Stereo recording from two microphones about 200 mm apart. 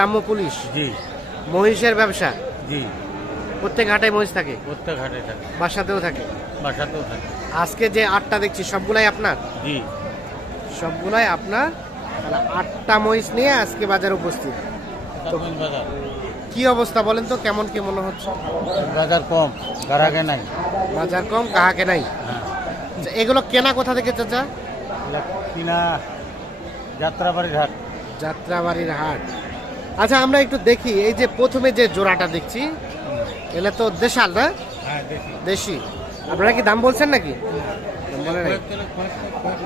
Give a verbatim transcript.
গ্রাম্য পুলিশ জি মহিষের ব্যবসা জি প্রত্যেক হাটে মহিষ থাকে প্রত্যেক হাটে থাকে বাসাতেও থাকে বাসাতেও থাকে আজকে যে আটটা দেখছি সবগুলাই আপনার জি সবগুলাই আপনার তাহলে আটটা মহিষ নিয়ে আজকে বাজারে উপস্থিত বাজার কি অবস্থা বলেন তো কেমন কি মনে হচ্ছে বাজার কম গ্রাহকে নাই বাজার কম গ্রাহকে নাই হ্যাঁ এগুলো কেনা কোথা থেকে চাচা কিনা যাত্রাবাড়ির হাট যাত্রাবাড়ির হাট আচ্ছা আমরা একটু দেখি এই যে প্রথমে যে জোড়াটা দেখছি এটা তো দেশাল না হ্যাঁ দেশি আপনারা কি দাম বলছেন নাকি বলেন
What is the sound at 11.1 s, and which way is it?
Speech, centre (ahead or behind).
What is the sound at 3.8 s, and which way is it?
Speech, 5° left (ahead or behind).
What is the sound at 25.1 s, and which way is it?
A man's voice, 15° left (ahead or behind).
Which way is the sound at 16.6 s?
Centre (ahead or behind).